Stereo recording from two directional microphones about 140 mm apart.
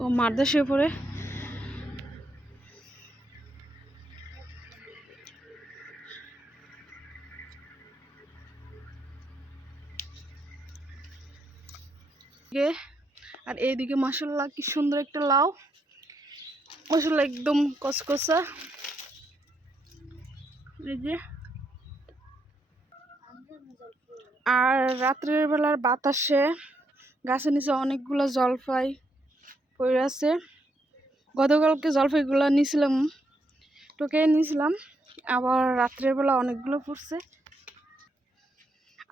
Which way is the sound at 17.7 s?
15° right (ahead or behind).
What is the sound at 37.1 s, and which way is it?
Speech, 20° right (ahead or behind).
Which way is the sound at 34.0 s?
10° right (ahead or behind).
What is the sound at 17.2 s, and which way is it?
Speech, 10° right (ahead or behind).